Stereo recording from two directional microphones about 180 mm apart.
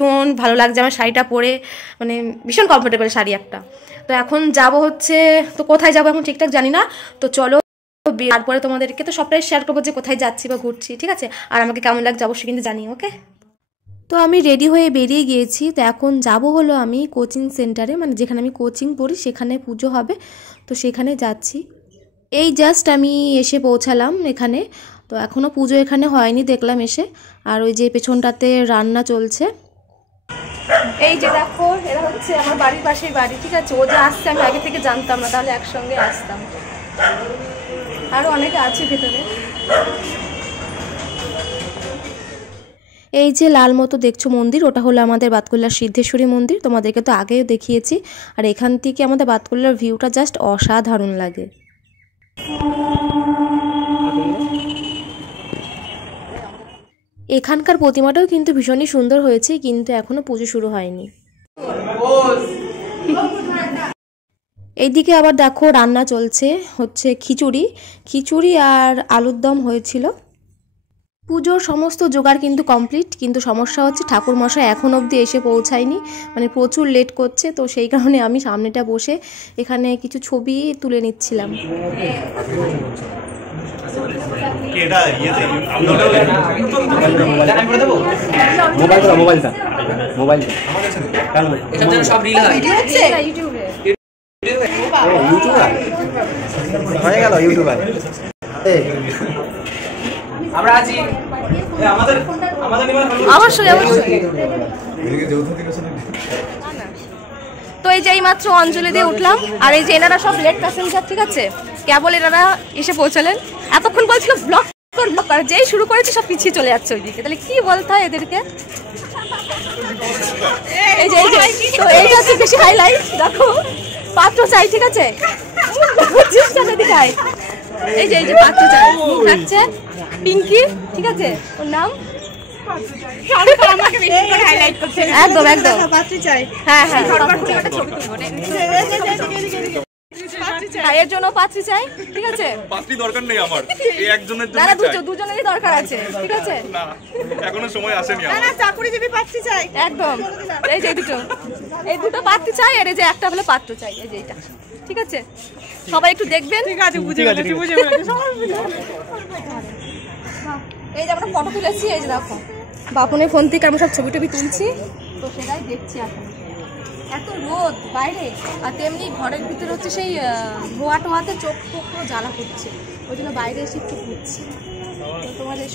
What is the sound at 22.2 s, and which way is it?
Speech, 50° left (ahead or behind).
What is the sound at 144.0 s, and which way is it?
A woman's voice, centre (ahead or behind).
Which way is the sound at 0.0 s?
10° right (ahead or behind).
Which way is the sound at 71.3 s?
40° left (ahead or behind).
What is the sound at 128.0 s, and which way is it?
Speech, 45° left (ahead or behind).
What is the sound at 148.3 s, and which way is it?
A woman's voice, 5° left (ahead or behind).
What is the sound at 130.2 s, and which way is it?
A woman's voice, 15° left (ahead or behind).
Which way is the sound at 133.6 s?
15° left (ahead or behind).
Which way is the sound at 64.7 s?
50° left (ahead or behind).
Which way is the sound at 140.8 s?
15° left (ahead or behind).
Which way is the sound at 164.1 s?
35° right (ahead or behind).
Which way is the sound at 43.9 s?
45° left (ahead or behind).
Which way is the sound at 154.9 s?
10° left (ahead or behind).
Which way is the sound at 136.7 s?
5° left (ahead or behind).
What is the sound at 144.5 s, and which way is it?
A woman's voice, 20° left (ahead or behind).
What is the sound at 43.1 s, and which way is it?
Speech, 50° left (ahead or behind).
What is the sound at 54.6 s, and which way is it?
Music, 50° right (ahead or behind).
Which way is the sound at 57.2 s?
55° left (ahead or behind).